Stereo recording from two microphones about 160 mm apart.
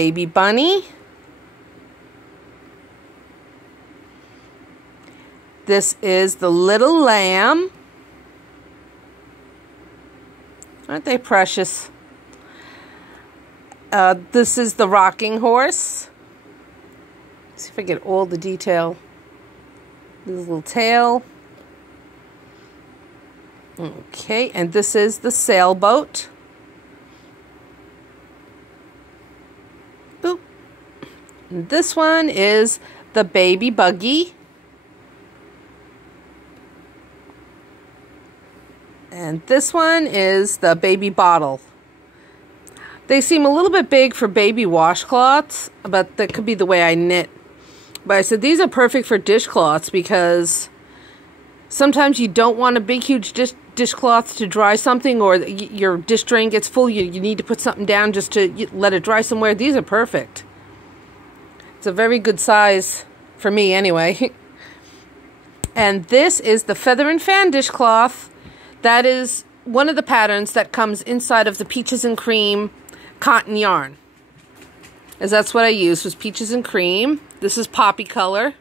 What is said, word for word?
Baby bunny. This is the little lamb. Aren't they precious? Uh, this is the rocking horse. Let's see if I get all the detail. This little tail. Okay, and this is the sailboat. Oop. And this one is the baby buggy. And this one is the baby bottle. They seem a little bit big for baby washcloths, but that could be the way I knit. But I said these are perfect for dishcloths because sometimes you don't want a big, huge dish dishcloth to dry something, or your dish drain gets full. You, you need to put something down just to let it dry somewhere. These are perfect. It's a very good size for me anyway. And this is the Feather and Fan dishcloth. That is one of the patterns that comes inside of the Peaches and Cream cotton yarn. As that's what I used, was Peaches and Cream. This is Poppy color.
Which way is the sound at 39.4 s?
15° right (ahead or behind).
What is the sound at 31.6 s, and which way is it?
A woman's voice, 15° right (ahead or behind).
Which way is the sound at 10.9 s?
15° right (ahead or behind).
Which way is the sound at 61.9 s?
10° right (ahead or behind).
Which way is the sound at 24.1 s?
20° right (ahead or behind).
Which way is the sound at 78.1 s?
10° right (ahead or behind).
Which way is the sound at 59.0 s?
10° right (ahead or behind).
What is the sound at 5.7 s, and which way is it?
Speech, 15° right (ahead or behind).